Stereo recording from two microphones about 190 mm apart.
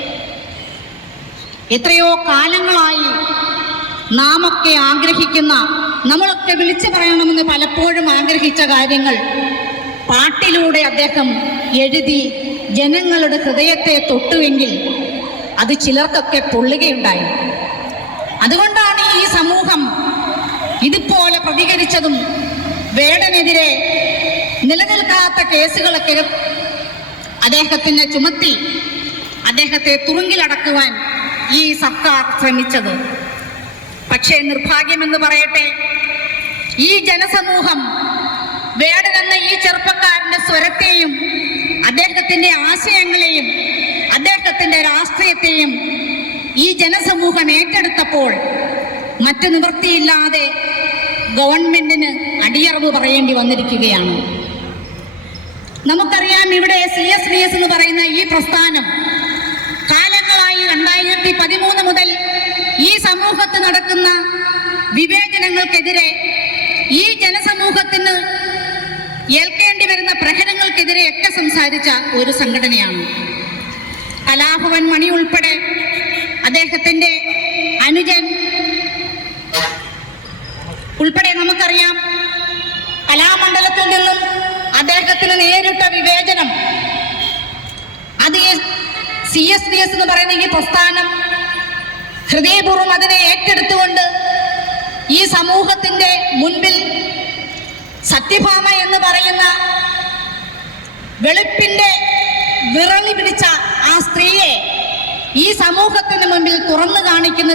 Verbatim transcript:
എത്രയോ കാലങ്ങളായി നാം ഒക്കെ ആഗ്രഹിക്കുന്ന, നമ്മളൊക്കെ വിളിച്ചു പറയണമെന്ന് പലപ്പോഴും ആഗ്രഹിച്ച കാര്യങ്ങൾ പാട്ടിലൂടെ അദ്ദേഹം എഴുതി ജനങ്ങളുടെ ഹൃദയത്തെ തൊട്ടുവെങ്കിൽ അത് ചിലർക്കൊക്കെ പൊള്ളുകയുണ്ടായി. അതുകൊണ്ടാണ് ഈ സമൂഹം ഇതുപോലെ പ്രതികരിച്ചതും വേടനെതിരെ നിലനിൽക്കാത്ത കേസുകളൊക്കെ അദ്ദേഹത്തിനെ ചുമത്തി അദ്ദേഹത്തെ തുറുങ്കിലടക്കുവാൻ ഈ സർക്കാർ ശ്രമിച്ചത്. പക്ഷേ നിർഭാഗ്യമെന്ന് പറയട്ടെ, ഈ ജനസമൂഹം വേടൻ എന്ന ഈ ചെറുപ്പക്കാരന്റെ സ്വരത്തെയും അദ്ദേഹത്തിന്റെ ആശയങ്ങളെയും അദ്ദേഹത്തിന്റെ രാഷ്ട്രീയത്തെയും ഈ ജനസമൂഹം ഏറ്റെടുത്തപ്പോൾ മറ്റു നിവൃത്തിയില്ലാതെ ഗവൺമെന്റിന് അടിയറവ് പറയേണ്ടി വന്നിരിക്കുകയാണ്. നമുക്കറിയാം, ഇവിടെ സി എസ് ഡി എസ് എന്ന് പറയുന്ന ഈ പ്രസ്ഥാനം കാലങ്ങളായി രണ്ടായിരത്തി പതിമൂന്ന് മുതൽ ഈ സമൂഹത്ത് നടക്കുന്ന വിവേചനങ്ങൾക്കെതിരെ, ഈ ജനസമൂഹത്തിന് ഏൽക്കേണ്ടി വരുന്ന പ്രഹരങ്ങൾക്കെതിരെ ഒക്കെ സംസാരിച്ച ഒരു സംഘടനയാണ്. കലാഭവൻ മണി ഉൾപ്പെടെ അദ്ദേഹത്തിന്റെ അനുജൻ ഉൾപ്പെടെ നമുക്കറിയാം, കലാമണ്ഡലത്തിൽ നിന്നും അദ്ദേഹത്തിന് നേരിട്ട വിവേചനം അത് സി എസ് ഡി എസ് എന്ന് പറയുന്ന ഈ പ്രസ്ഥാനം ഹൃദയപൂർവ്വം അതിനെ ഏറ്റെടുത്തുകൊണ്ട് ഈ സമൂഹത്തിന്റെ മുൻപിൽ സത്യഭാമ എന്ന് പറയുന്ന വെളുപ്പിന്റെ വിറളി പിടിച്ച ആ സ്ത്രീയെ ഈ സമൂഹത്തിന് മുൻപിൽ തുറന്നു കാണിക്കുന്ന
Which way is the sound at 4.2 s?
25° right (ahead or behind).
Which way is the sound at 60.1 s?
60° right (ahead or behind).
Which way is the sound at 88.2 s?
40° right (ahead or behind).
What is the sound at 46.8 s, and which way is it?
A man's voice, 50° right (ahead or behind).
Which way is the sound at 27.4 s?
40° right (ahead or behind).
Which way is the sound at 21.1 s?
45° right (ahead or behind).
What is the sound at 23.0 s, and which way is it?
A man's voice, 45° right (ahead or behind).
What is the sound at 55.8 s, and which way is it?
A man's voice, 45° right (ahead or behind).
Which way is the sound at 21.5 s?
50° right (ahead or behind).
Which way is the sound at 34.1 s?
55° right (ahead or behind).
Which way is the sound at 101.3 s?
50° right (ahead or behind).